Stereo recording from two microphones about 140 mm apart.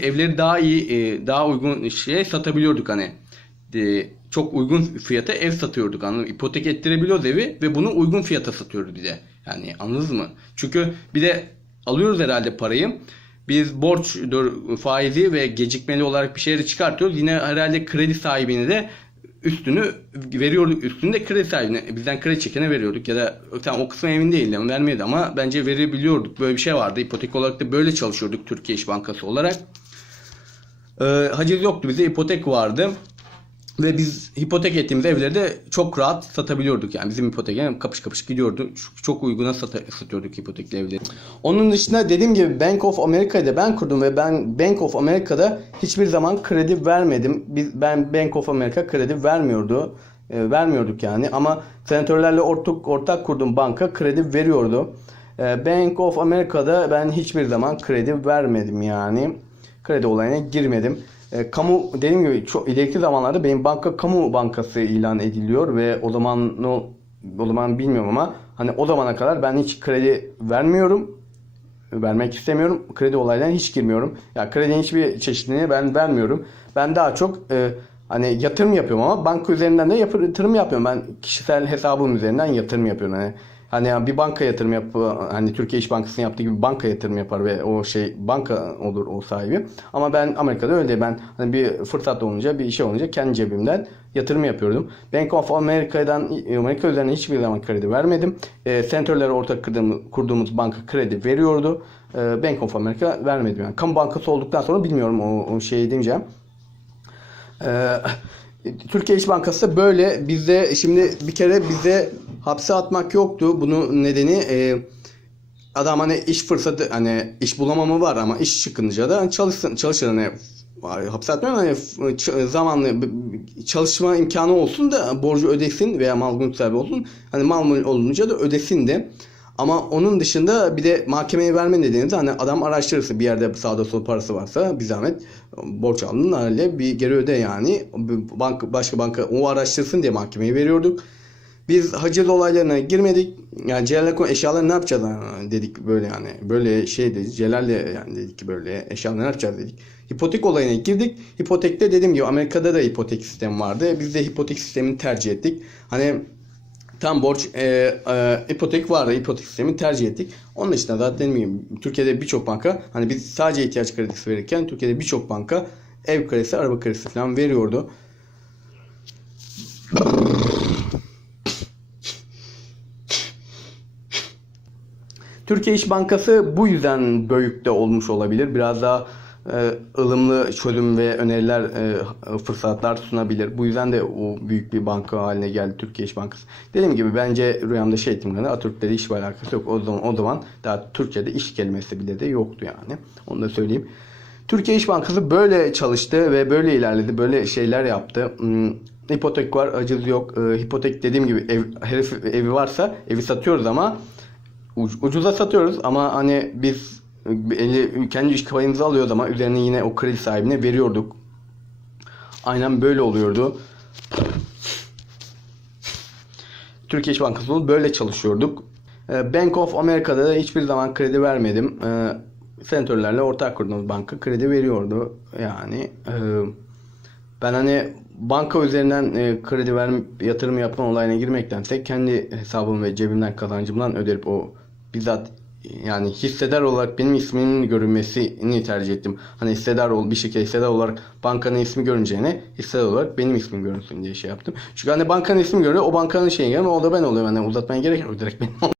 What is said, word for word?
evleri daha iyi, e, daha uygun şeye satabiliyorduk hani. E, çok uygun fiyata ev satıyorduk. Anladın mı? İpotek ettirebiliyoruz evi ve bunu uygun fiyata satıyoruz bize. Yani anladınız mı? Çünkü bir de alıyoruz herhalde parayı. Biz borç faizi ve gecikmeli olarak bir şeyleri çıkartıyoruz. Yine herhalde kredi sahibine de üstünü veriyorduk. Üstünü de kredi sahibine, bizden kredi çekene veriyorduk. Ya da tamam, o kısmı emin değildim, vermedi ama bence verebiliyorduk. Böyle bir şey vardı. İpotek olarak da böyle çalışıyorduk Türkiye İş Bankası olarak. Ee, haciz yoktu, bize ipotek vardı. Ve biz ipotek ettiğimiz evleri de çok rahat satabiliyorduk. Yani bizim ipotek yani kapış kapış gidiyordu. Çok, çok uyguna sat- satıyorduk ipotekli evleri. Onun dışında dediğim gibi Bank of America'yı da ben kurdum ve ben Bank of America'da hiçbir zaman kredi vermedim. Biz, ben Bank of America kredi vermiyordu. E, vermiyorduk yani. Ama senatörlerle ortak, ortak kurduğum banka kredi veriyordu. E, Bank of America'da ben hiçbir zaman kredi vermedim yani. Kredi olayına girmedim. E, kamu dediğim gibi çok ileriki zamanlarda benim banka kamu bankası ilan ediliyor ve o zaman o, o zaman bilmiyorum ama hani o zamana kadar ben hiç kredi vermiyorum. Vermek istemiyorum. Kredi olaylarına hiç girmiyorum. Ya yani kredinin hiçbir çeşidini ben vermiyorum. Ben daha çok e, hani yatırım yapıyorum ama banka üzerinden de yatırım yapıyorum. Ben kişisel hesabım üzerinden yatırım yapıyorum. Hani hani bir banka yatırım yap, hani Türkiye İş Bankası'nın yaptığı gibi banka yatırım yapar ve o şey banka olur o sahibi. Ama ben Amerika'da öyle değil. Ben hani bir fırsat olunca, bir şey olunca kendi cebimden yatırım yapıyordum. Bank of America'dan Amerika üzerine hiçbir zaman kredi vermedim. E, senatörlere ortak kurduğumuz, kurduğumuz banka kredi veriyordu. E, Bank of America vermedim. Yani kamu bankası olduktan sonra bilmiyorum o, o şeyi demeyeceğim. E, Türkiye İş Bankası da böyle. Bizde şimdi bir kere bizde hapse atmak yoktu. Bunun nedeni e, adam hani iş fırsatı, hani iş bulamamı var ama iş çıkınca da çalışsın, çalışır hani hapse atmıyor, hani zamanlı çalışma imkanı olsun da borcu ödesin veya mal mülk sahibi olsun. Hani mal mülk olunca da ödesin de. Ama onun dışında bir de mahkemeye verme nedeni de hani adam araştırırsa, bir yerde sağda solda parası varsa bir zahmet borç aldın haliyle bir geri öde yani. Banka, başka banka o araştırsın diye mahkemeye veriyorduk. Biz haciz olaylarına girmedik. Yani Celal'le eşyaları ne yapacağız dedik böyle yani. Böyle şey dedik. Celal'le yani dedik ki böyle eşyaları ne yapacağız dedik. Hipotek olayına girdik. Hipotekte dediğim gibi Amerika'da da hipotek sistemi vardı. Biz de hipotek sistemini tercih ettik. Hani tam borç e, e, ipotek vardı. İpotek sistemini tercih ettik. Onun dışında zaten dediğim gibi Türkiye'de birçok banka, hani biz sadece ihtiyaç kredisi verirken Türkiye'de birçok banka ev kredisi, araba kredisi falan veriyordu. Türkiye İş Bankası bu yüzden büyük de olmuş olabilir. Biraz daha e, ılımlı çözüm ve öneriler, e, fırsatlar sunabilir. Bu yüzden de o büyük bir banka haline geldi Türkiye İş Bankası. Dediğim gibi bence rüyamda şey ettim yani Atatürk'le hiçbir alakası yok. O zaman, o zaman daha Türkiye'de iş kelimesi bile de yoktu yani. Onu da söyleyeyim. Türkiye İş Bankası böyle çalıştı ve böyle ilerledi. Böyle şeyler yaptı. Hmm. Hipotek var, haciz yok. E, hipotek dediğim gibi ev, herif evi varsa evi satıyoruz ama ucuza satıyoruz ama hani biz kendi iş payımızı alıyoruz ama üzerine yine o kredi sahibine veriyorduk. Aynen böyle oluyordu. Türkiye İş Bankası böyle çalışıyorduk. Bank of America'da da hiçbir zaman kredi vermedim. Senatörlerle ortak kurduğumuz banka kredi veriyordu. Yani ben hani banka üzerinden kredi verme, yatırım yapma olayına girmektense kendi hesabım ve cebimden kazancımdan öderip o bizzat yani hisseder olarak benim ismimin görünmesini tercih ettim. Hani hisseder ol bir şekilde hisseder olarak bankanın ismi görüneceğine hisseder olarak benim ismim görünsün diye şey yaptım. Çünkü hani bankanın ismi görüyor, o bankanın şeyi yani o da ben oluyorum. Hani uzatmaya gerek yok, direkt benim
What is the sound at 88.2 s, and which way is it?
Speech, 15° right (ahead or behind).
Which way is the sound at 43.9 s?
15° right (ahead or behind).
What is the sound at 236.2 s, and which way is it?
Speech, 15° right (ahead or behind).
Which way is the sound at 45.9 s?
5° right (ahead or behind).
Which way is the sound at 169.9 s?
5° right (ahead or behind).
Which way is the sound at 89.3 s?
20° right (ahead or behind).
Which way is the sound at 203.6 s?
15° right (ahead or behind).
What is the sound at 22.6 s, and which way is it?
Speech, 10° right (ahead or behind).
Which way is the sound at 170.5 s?
Centre (ahead or behind).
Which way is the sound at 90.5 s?
20° right (ahead or behind).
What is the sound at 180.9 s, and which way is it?
A man's voice, 20° right (ahead or behind).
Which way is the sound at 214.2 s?
15° right (ahead or behind).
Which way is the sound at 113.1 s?
Centre (ahead or behind).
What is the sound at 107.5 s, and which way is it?
Speech, 15° right (ahead or behind).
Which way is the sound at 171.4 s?
Centre (ahead or behind).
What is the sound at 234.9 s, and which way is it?
Speech, 15° right (ahead or behind).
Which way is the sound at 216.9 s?
10° right (ahead or behind).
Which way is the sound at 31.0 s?
15° right (ahead or behind).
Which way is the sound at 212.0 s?
15° right (ahead or behind).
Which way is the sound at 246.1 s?
15° right (ahead or behind).